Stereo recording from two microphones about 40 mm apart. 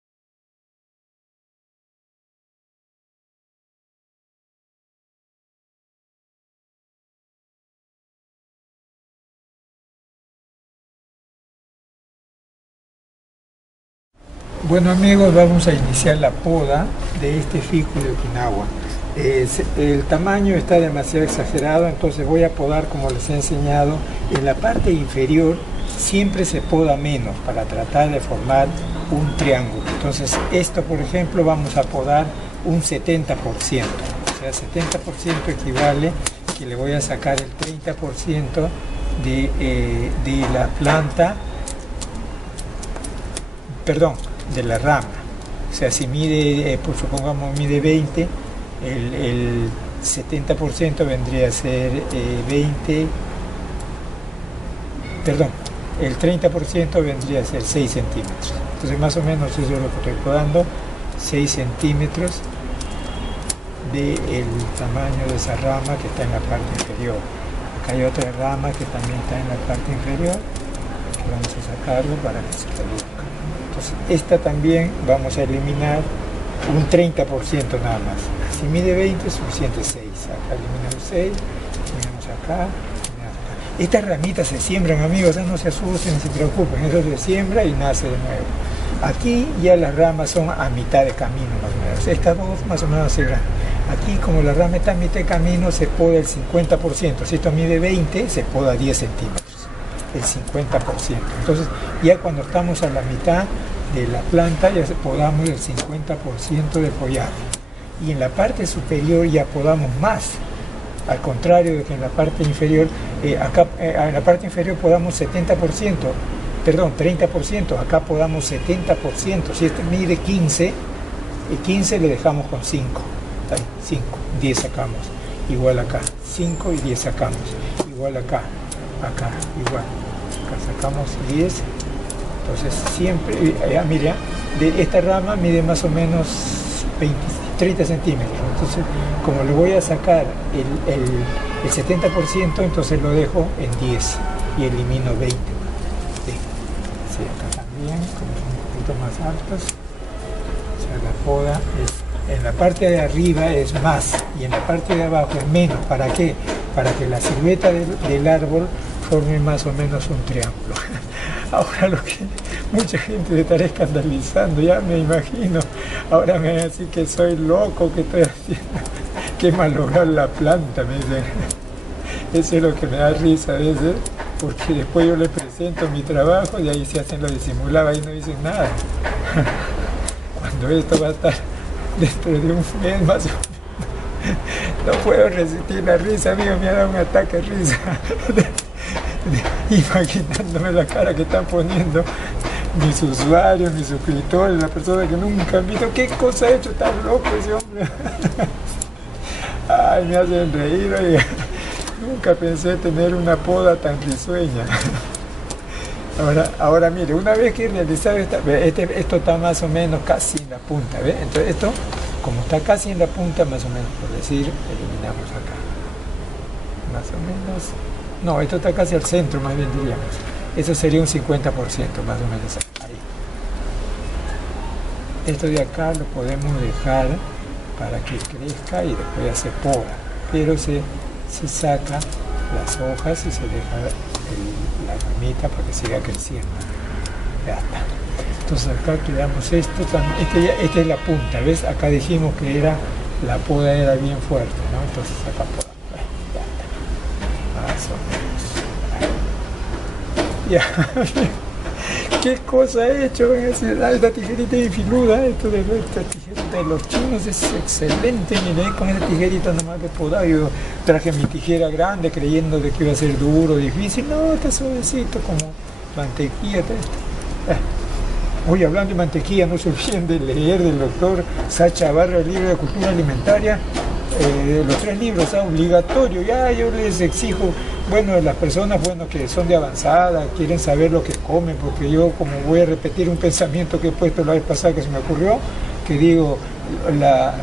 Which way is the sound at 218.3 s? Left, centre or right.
Centre.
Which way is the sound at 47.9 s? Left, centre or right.
Centre.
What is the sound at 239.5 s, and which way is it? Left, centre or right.
Speech, centre.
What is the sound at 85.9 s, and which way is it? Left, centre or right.
Speech, centre.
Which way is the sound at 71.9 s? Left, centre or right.
Centre.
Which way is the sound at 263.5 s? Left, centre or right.
Centre.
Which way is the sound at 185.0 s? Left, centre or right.
Centre.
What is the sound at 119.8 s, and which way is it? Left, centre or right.
Speech, centre.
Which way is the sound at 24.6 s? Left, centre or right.
Centre.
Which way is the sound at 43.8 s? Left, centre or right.
Centre.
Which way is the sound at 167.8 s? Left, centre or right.
Centre.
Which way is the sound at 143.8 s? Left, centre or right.
Centre.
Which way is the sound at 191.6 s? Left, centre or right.
Centre.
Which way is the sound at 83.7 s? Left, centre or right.
Centre.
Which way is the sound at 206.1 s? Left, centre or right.
Centre.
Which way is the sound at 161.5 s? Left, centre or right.
Centre.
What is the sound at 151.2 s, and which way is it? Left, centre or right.
Speech, centre.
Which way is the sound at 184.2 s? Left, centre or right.
Centre.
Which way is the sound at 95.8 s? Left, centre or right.
Right.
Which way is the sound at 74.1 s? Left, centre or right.
Centre.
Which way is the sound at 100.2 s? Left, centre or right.
Centre.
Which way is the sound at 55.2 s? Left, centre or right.
Centre.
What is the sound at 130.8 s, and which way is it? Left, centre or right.
Speech, centre.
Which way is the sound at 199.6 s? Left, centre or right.
Centre.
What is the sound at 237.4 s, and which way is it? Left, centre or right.
Dog, centre.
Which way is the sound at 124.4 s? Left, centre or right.
Centre.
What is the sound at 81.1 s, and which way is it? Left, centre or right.
Speech, centre.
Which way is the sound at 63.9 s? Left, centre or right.
Centre.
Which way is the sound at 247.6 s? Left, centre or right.
Centre.